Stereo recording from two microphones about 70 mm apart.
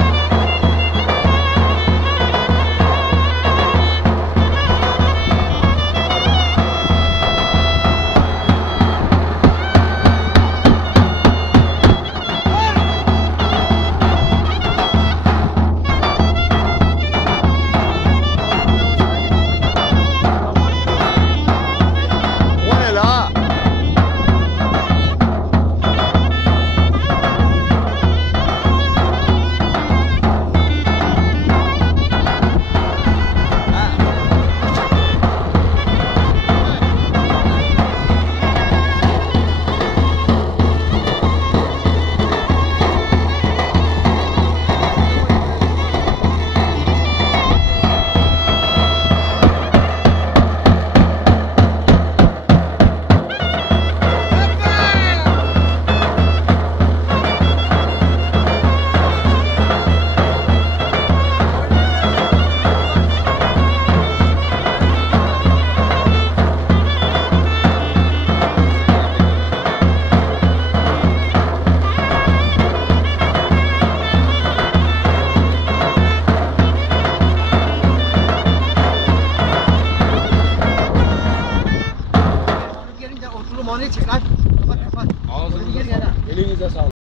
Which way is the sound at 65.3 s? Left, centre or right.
Right.